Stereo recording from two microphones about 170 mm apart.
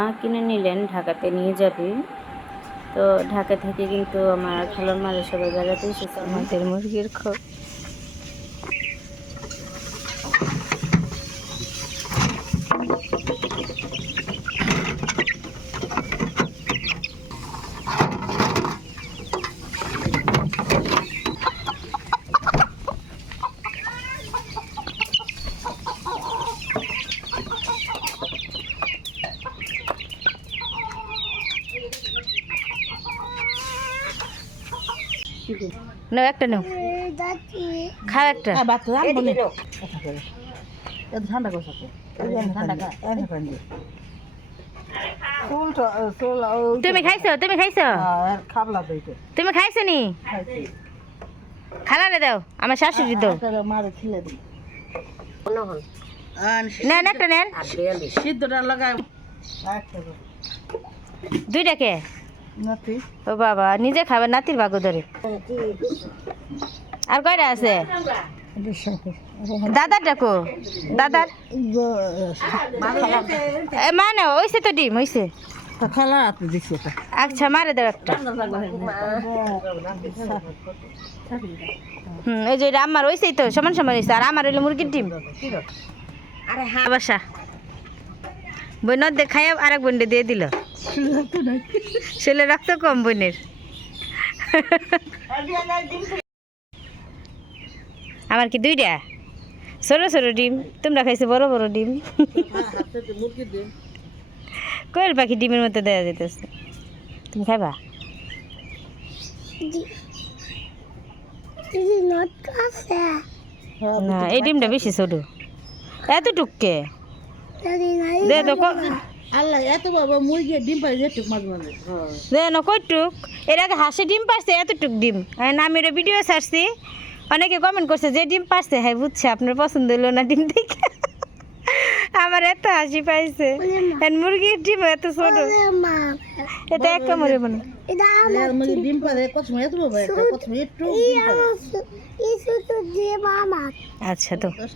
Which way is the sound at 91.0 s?
65° left (ahead or behind).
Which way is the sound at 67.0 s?
25° left (ahead or behind).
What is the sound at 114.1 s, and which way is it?
A woman's voice, 10° left (ahead or behind).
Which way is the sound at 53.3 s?
40° right (ahead or behind).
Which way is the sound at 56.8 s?
10° left (ahead or behind).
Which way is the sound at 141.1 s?
60° left (ahead or behind).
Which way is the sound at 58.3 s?
90° left.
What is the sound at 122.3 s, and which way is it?
Speech, 25° left (ahead or behind).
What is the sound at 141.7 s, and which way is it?
A child's voice, 45° left (ahead or behind).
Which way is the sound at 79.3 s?
40° left (ahead or behind).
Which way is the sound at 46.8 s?
10° left (ahead or behind).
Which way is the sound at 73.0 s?
85° left.